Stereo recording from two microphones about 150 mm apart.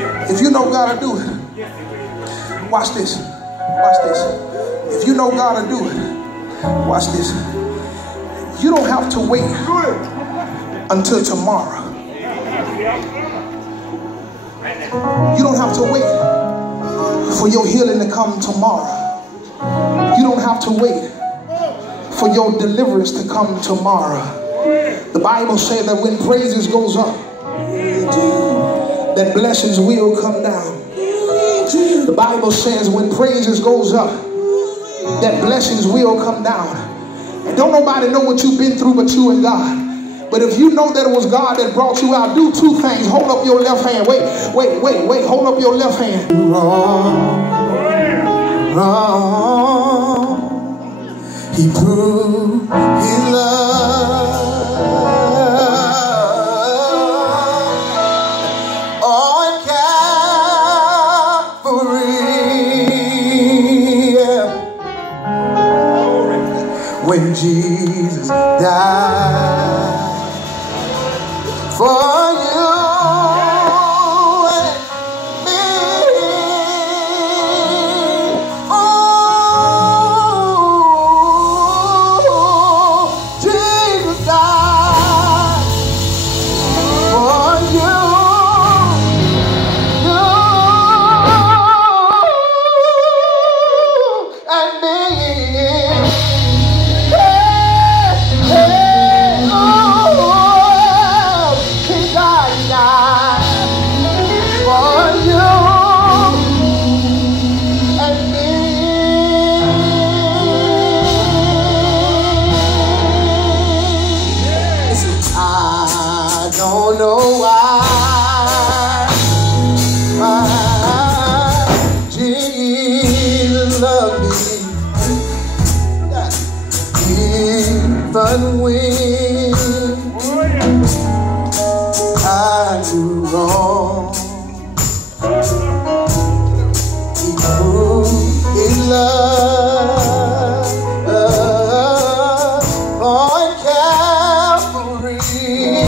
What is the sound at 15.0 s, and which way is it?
Speech, 25° right (ahead or behind).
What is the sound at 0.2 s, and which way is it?
Speech, 20° right (ahead or behind).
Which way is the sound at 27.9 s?
35° right (ahead or behind).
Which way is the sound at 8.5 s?
20° right (ahead or behind).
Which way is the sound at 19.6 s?
25° right (ahead or behind).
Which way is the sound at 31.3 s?
40° right (ahead or behind).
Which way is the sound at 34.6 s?
25° right (ahead or behind).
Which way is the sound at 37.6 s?
25° right (ahead or behind).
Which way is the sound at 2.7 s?
20° right (ahead or behind).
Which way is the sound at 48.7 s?
15° right (ahead or behind).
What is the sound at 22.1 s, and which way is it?
A man's voice, 25° right (ahead or behind).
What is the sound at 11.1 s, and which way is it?
Speech, 15° right (ahead or behind).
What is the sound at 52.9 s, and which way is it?
Music, 20° right (ahead or behind).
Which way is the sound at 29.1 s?
35° right (ahead or behind).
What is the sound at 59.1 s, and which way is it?
Music, 20° right (ahead or behind).